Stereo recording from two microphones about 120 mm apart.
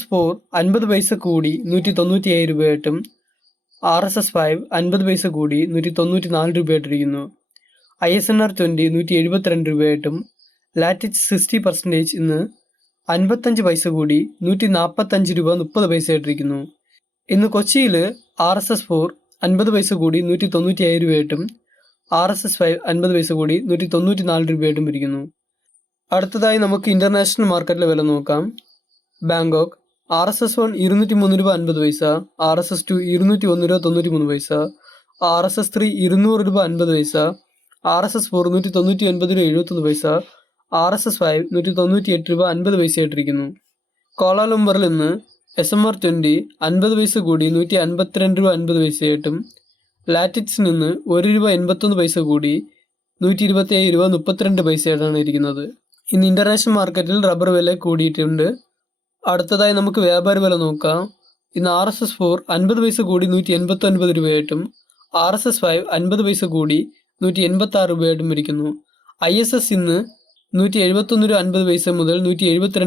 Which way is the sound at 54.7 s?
35° left (ahead or behind).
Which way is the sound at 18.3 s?
25° left (ahead or behind).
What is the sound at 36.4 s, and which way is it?
Speech, 30° left (ahead or behind).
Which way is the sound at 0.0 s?
20° left (ahead or behind).